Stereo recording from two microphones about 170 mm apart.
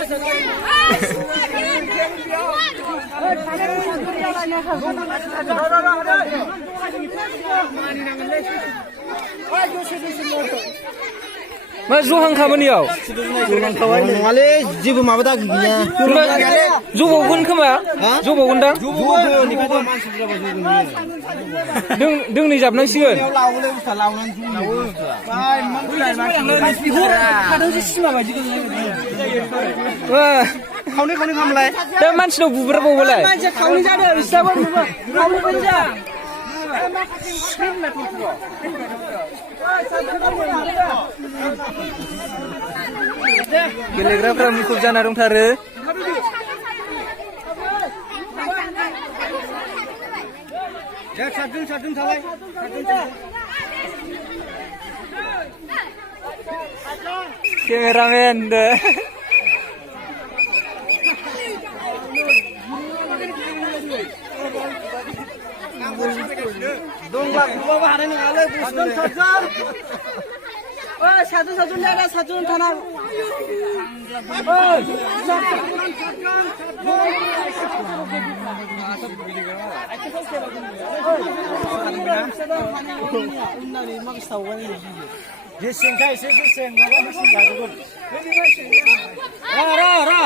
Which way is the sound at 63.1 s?
60° right (ahead or behind).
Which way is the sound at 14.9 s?
30° left (ahead or behind).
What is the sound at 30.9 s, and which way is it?
Speech, centre (ahead or behind).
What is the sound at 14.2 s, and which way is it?
Speech, 55° left (ahead or behind).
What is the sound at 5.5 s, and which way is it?
A man's voice, 15° right (ahead or behind).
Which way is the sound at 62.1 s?
60° right (ahead or behind).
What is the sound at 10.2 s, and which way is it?
Speech, 70° right (ahead or behind).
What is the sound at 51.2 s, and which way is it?
Speech, 70° left (ahead or behind).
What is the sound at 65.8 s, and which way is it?
Chatter, 60° right (ahead or behind).